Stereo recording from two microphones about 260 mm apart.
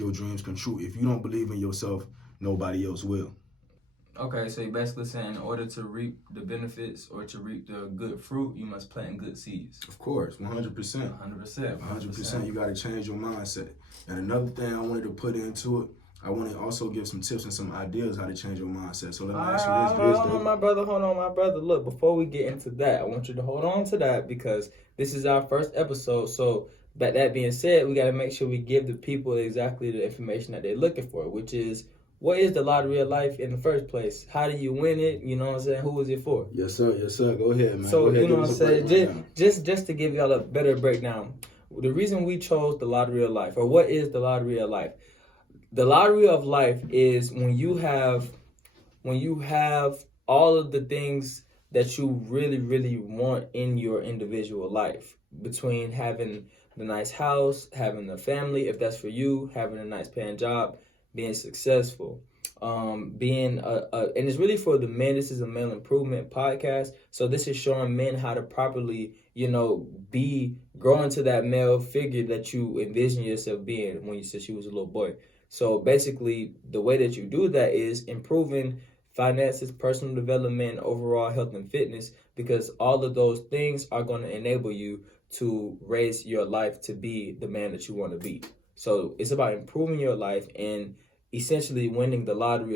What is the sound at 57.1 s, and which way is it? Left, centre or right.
Speech, centre.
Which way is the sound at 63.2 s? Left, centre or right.
Centre.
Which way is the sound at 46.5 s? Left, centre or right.
Centre.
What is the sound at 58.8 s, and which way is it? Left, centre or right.
Speech, centre.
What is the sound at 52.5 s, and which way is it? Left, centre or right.
Speech, centre.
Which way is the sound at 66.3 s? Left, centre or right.
Centre.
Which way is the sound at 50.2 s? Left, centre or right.
Centre.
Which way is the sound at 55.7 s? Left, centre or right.
Centre.